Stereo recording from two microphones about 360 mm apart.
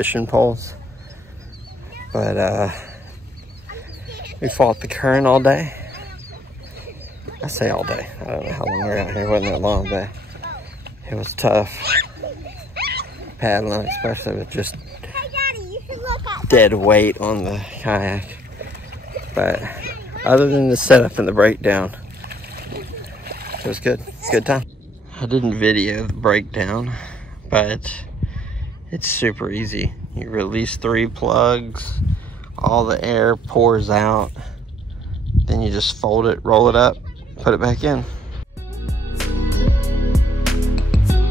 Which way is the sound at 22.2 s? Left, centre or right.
Right.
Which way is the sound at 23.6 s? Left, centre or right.
Centre.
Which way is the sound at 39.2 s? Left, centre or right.
Centre.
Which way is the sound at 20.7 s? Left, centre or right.
Centre.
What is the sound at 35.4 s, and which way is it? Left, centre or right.
Speech, centre.